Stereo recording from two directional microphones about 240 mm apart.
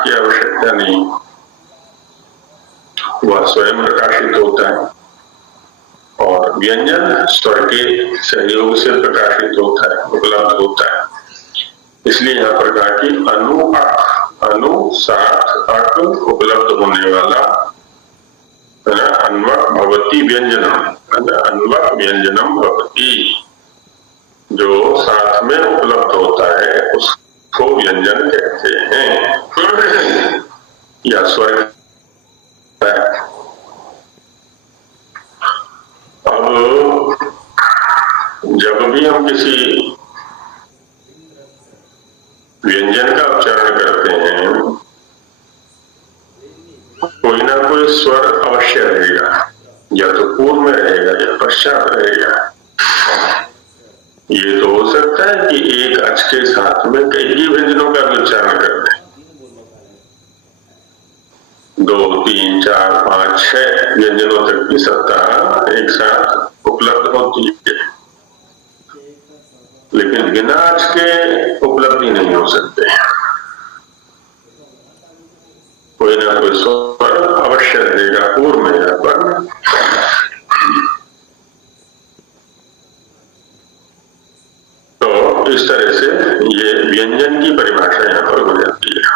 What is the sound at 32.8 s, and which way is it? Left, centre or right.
Frog, right.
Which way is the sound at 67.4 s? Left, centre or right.
Right.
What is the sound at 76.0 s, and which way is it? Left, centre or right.
Music, right.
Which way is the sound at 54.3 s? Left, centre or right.
Right.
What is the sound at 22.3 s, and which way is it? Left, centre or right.
Speech, right.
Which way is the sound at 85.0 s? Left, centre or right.
Right.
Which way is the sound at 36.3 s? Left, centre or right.
Right.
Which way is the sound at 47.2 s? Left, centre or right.
Right.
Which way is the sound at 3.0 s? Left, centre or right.
Right.